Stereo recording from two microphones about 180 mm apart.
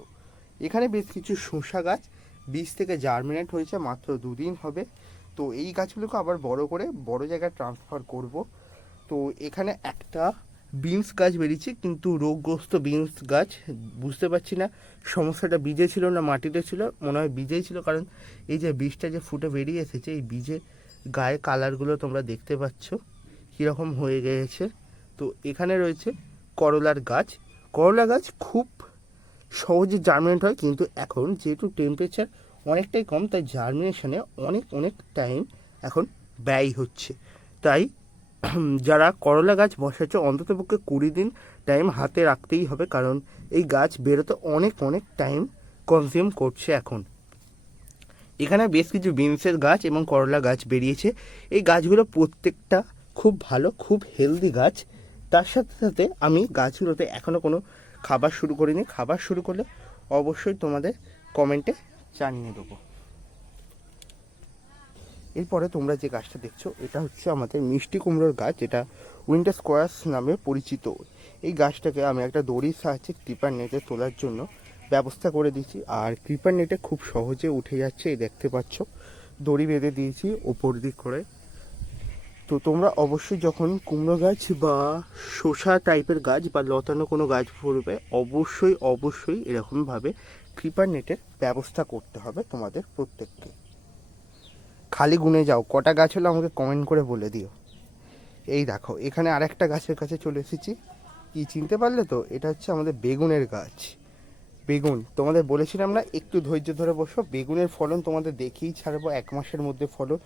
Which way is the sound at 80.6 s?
20° right (ahead or behind).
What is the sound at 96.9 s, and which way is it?
Speech, 20° right (ahead or behind).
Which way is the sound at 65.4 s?
Centre (ahead or behind).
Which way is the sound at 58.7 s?
10° right (ahead or behind).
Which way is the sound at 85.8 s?
15° right (ahead or behind).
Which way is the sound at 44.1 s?
20° right (ahead or behind).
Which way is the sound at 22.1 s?
5° right (ahead or behind).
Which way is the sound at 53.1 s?
30° left (ahead or behind).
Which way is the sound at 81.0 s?
5° right (ahead or behind).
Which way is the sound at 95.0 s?
5° left (ahead or behind).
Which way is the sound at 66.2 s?
5° right (ahead or behind).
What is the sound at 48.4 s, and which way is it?
Speech, centre (ahead or behind).